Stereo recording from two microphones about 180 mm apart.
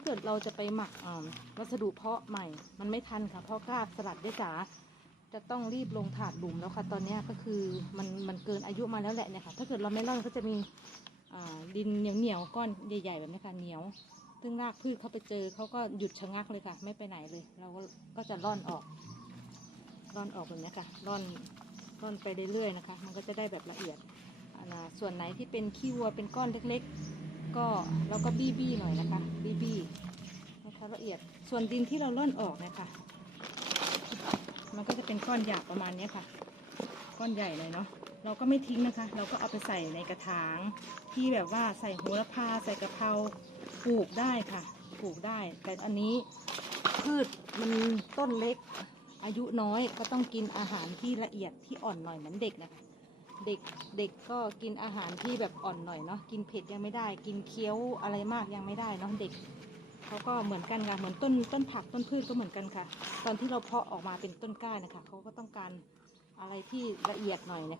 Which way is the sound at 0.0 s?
20° left (ahead or behind).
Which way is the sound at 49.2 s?
30° left (ahead or behind).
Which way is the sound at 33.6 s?
15° left (ahead or behind).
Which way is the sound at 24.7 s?
25° left (ahead or behind).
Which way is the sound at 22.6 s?
30° left (ahead or behind).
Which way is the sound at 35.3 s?
35° left (ahead or behind).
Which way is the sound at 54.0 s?
25° left (ahead or behind).